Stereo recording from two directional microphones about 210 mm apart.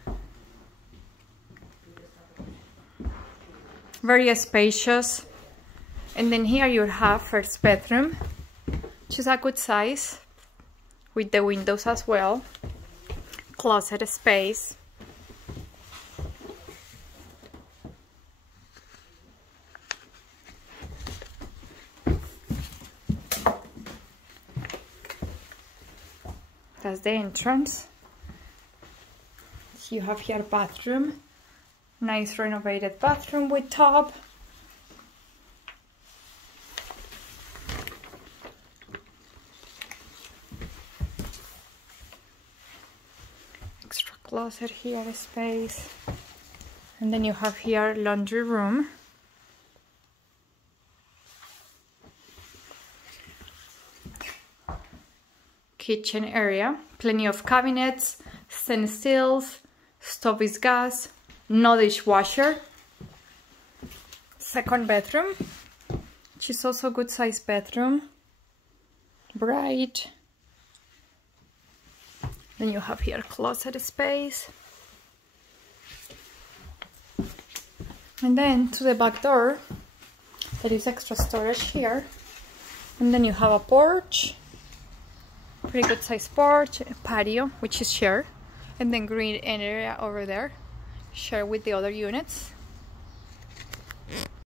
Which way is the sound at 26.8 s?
5° right (ahead or behind).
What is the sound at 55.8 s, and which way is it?
Speech, centre (ahead or behind).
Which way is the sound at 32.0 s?
5° right (ahead or behind).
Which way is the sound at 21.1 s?
55° left (ahead or behind).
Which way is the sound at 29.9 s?
30° right (ahead or behind).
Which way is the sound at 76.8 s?
50° left (ahead or behind).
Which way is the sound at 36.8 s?
50° left (ahead or behind).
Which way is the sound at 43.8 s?
5° left (ahead or behind).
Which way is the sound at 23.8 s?
45° left (ahead or behind).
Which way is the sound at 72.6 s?
10° right (ahead or behind).